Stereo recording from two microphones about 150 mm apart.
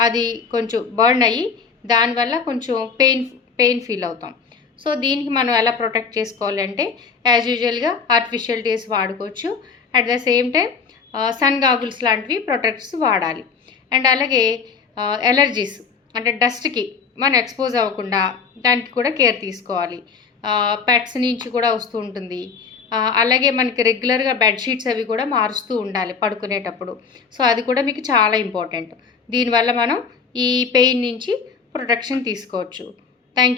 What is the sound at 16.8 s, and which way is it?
A woman's voice, 25° right (ahead or behind).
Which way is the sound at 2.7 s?
30° right (ahead or behind).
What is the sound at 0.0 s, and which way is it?
A woman's voice, 30° right (ahead or behind).